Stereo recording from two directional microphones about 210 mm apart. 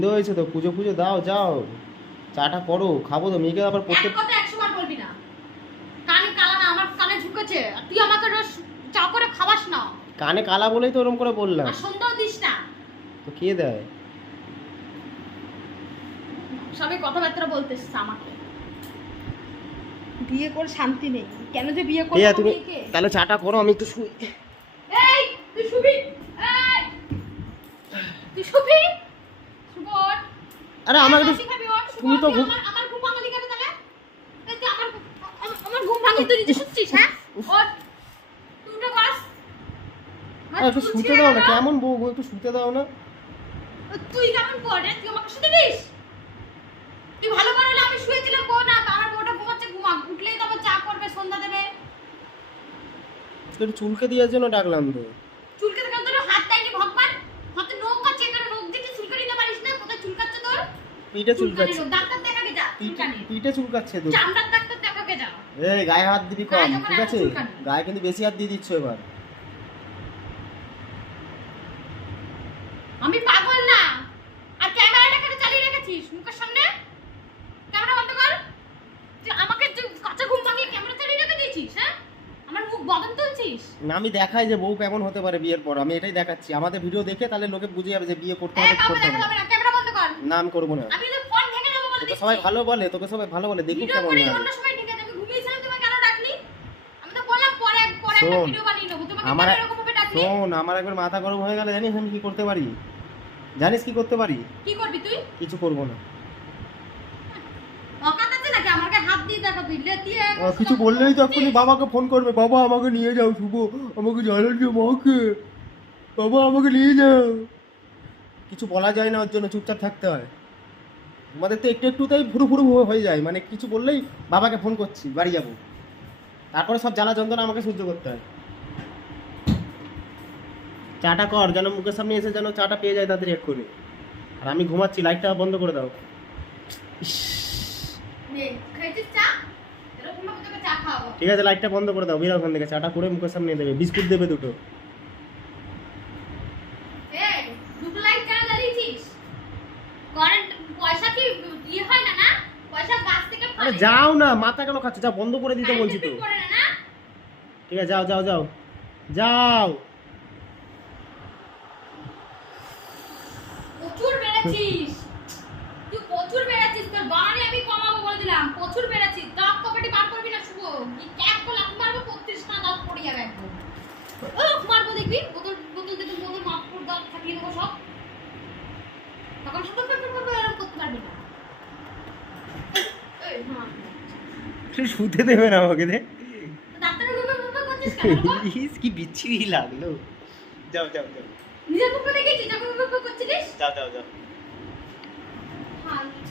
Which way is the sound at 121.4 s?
25° left (ahead or behind).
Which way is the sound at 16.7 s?
20° right (ahead or behind).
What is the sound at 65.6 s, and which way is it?
A man's voice, 20° left (ahead or behind).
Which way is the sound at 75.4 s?
20° right (ahead or behind).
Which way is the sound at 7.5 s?
20° right (ahead or behind).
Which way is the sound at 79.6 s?
Centre (ahead or behind).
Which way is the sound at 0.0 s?
Centre (ahead or behind).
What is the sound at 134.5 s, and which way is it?
A man's voice, 10° left (ahead or behind).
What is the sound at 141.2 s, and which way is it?
A man's voice, 15° left (ahead or behind).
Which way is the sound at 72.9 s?
20° right (ahead or behind).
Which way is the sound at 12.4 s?
20° right (ahead or behind).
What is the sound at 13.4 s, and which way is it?
A man's voice, 5° right (ahead or behind).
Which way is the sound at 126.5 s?
15° left (ahead or behind).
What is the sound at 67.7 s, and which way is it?
A man's voice, 20° left (ahead or behind).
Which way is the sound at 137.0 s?
20° left (ahead or behind).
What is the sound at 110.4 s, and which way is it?
A man's voice, 15° left (ahead or behind).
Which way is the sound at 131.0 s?
15° left (ahead or behind).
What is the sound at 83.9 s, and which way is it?
A man's voice, 20° left (ahead or behind).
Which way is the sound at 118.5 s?
20° left (ahead or behind).